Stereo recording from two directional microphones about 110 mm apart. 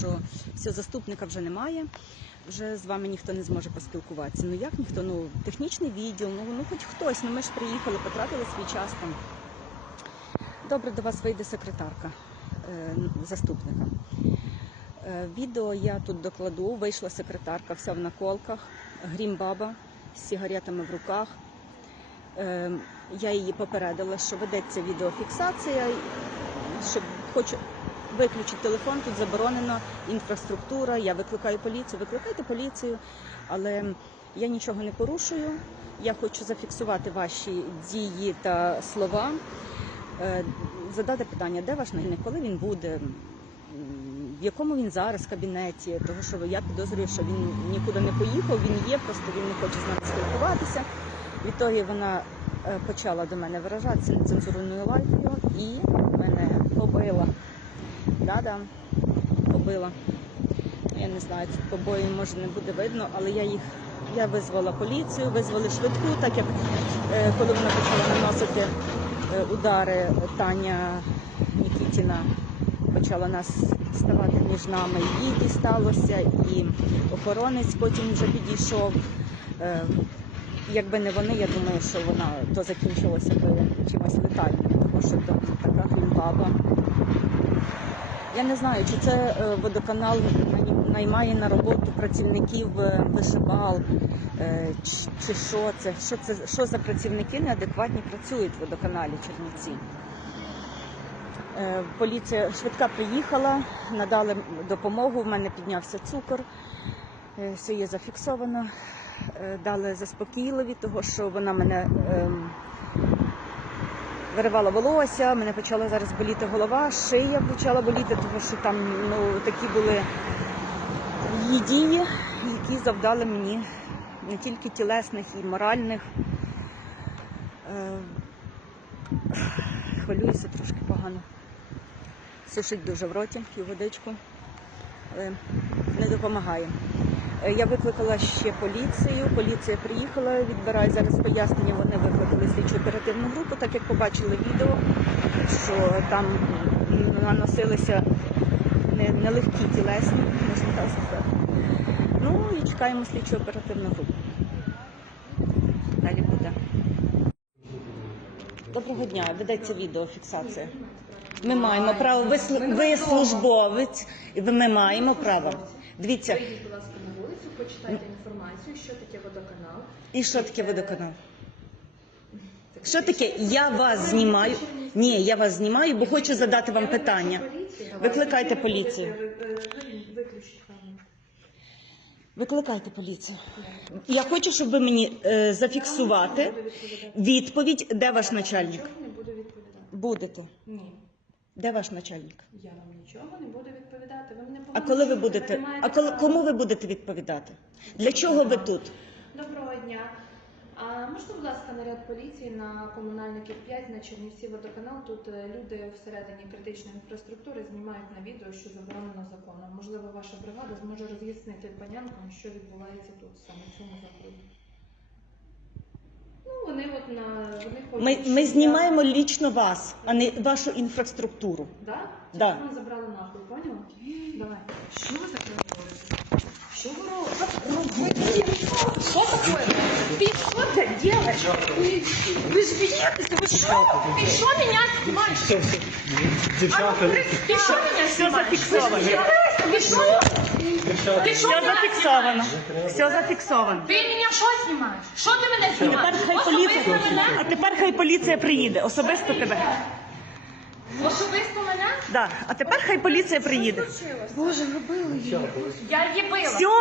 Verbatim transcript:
що все, заступника вже немає, вже з вами ніхто не зможе поспілкуватися. Ну як ніхто? Ну технічний відділ, ну, ну хоч хтось, ну ми ж приїхали, потратили свій час там. Добре, до вас вийде секретарка е, заступника. Е, відео я тут докладу, вийшла секретарка, вся в наколках, грім-баба з сигаретами в руках. Е, я її попередила, що ведеться відеофіксація, що хочу виключити телефон, тут заборонена інфраструктура, я викликаю поліцію, викликайте поліцію, але я нічого не порушую, я хочу зафіксувати ваші дії та слова, задати питання, де ваш начальник, коли він буде, в якому він зараз кабінеті, тому що я підозрюю, що він нікуди не поїхав, він є, просто він не хоче з нами спілкуватися. Відтоді вона почала до мене виражатися нецензурною лайкою і мене побила. Да-да, побила. Я не знаю, тут побої може не буде видно, але я їх, я визвала поліцію, визвали швидку, так як е, коли вона почала наносити е, удари, Таня Нікітіна почала нас ставати між нами, їй дісталося, і охоронець потім вже підійшов. Е, якби не вони, я думаю, що вона то закінчилося би чимось летальним, тому що там така грім-баба. Я не знаю, чи це водоканал наймає на роботу працівників вишибал, чи що це, що це, що за працівники неадекватні працюють в водоканалі Чернівці. Поліція швидка приїхала, надали допомогу, в мене піднявся цукор, все є зафіксовано, дали заспокійливі, того що вона мене виривала волосся, мене почала зараз боліти голова, шия почала боліти, тому що там ну, такі були її дії, які завдали мені не тільки тілесних і моральних. Е, хвилююся трошки погано. Сушить дуже в роті, п'ю водичку. Е, не допомагає. Е, я викликала ще поліцію, поліція приїхала, відбирає зараз пояснення, вони викликали слідчу оперативну групу, так як побачили відео, що там наносилися нелегкі тілесні, можна так сказати. Ну і чекаємо слідчу оперативну групу. Далі буде. Доброго дня, ведеться відеофіксація. Ми маємо право, ви, ви службовець, і ми маємо право. Дивіться. Вийдіть, будь ласка, на вулицю, почитайте інформацію, що таке водоканал. І що таке водоканал? Що таке? Я вас знімаю. Ні, я вас знімаю, бо хочу задати вам питання. Викликайте поліцію. Викликайте поліцію. Я хочу, щоб ви мені е, зафіксувати відповідь, де ваш начальник. Не буду відповідати. Будете? Ні. Де ваш начальник? Я вам нічого не буду відповідати. Ви мене а коли ви будете? Ви а коли, кому ви будете відповідати? Для чого ви тут? Доброго дня. А можна, будь ласка, наряд поліції на комунальників п'ять на Чернівці водоканал. Тут люди всередині критичної інфраструктури знімають на відео, що заборонено законом. Можливо, ваша бригада зможе роз'яснити панянкам, що відбувається тут саме в цьому закладі. Ну, вони от на вони хочуть. Ми, ми знімаємо я... лічно вас, а не вашу інфраструктуру. Так? Да? Телефон да. забрали нахуй, поняла? Давай. Що ви таке робите? Что вы робите? Что такое? Ты что ты делаешь? Вы, вы же видите, вы что? Ты что меня снимаешь? Все, все. Девчата. Ты что меня снимаешь? Все зафиксовано. Ты что? Ты что меня зафиксовано. Все зафиксовано. Ты меня что снимаешь? Что ты меня снимаешь? Тепер хай поліція, а тепер хай поліція приїде, особисто тебе. Особисто мене? Так, а тепер хай поліція приїде. Боже, робили її. Я її била.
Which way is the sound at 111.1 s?
30° left (ahead or behind).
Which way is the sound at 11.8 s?
45° left (ahead or behind).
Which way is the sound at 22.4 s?
35° left (ahead or behind).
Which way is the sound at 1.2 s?
45° left (ahead or behind).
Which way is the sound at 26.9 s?
30° left (ahead or behind).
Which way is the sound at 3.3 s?
25° left (ahead or behind).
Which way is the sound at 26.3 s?
Centre (ahead or behind).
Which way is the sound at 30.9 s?
35° left (ahead or behind).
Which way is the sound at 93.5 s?
35° left (ahead or behind).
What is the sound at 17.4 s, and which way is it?
Speech, 40° left (ahead or behind).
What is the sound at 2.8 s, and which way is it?
Speech, 35° left (ahead or behind).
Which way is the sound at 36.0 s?
35° left (ahead or behind).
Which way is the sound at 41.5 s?
25° left (ahead or behind).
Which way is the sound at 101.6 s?
30° left (ahead or behind).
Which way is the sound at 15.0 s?
35° left (ahead or behind).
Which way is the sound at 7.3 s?
25° left (ahead or behind).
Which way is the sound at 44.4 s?
35° left (ahead or behind).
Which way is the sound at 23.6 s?
40° left (ahead or behind).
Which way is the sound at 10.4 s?
30° left (ahead or behind).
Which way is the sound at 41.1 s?
40° left (ahead or behind).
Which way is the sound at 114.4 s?
20° left (ahead or behind).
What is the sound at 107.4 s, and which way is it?
Speech, 25° left (ahead or behind).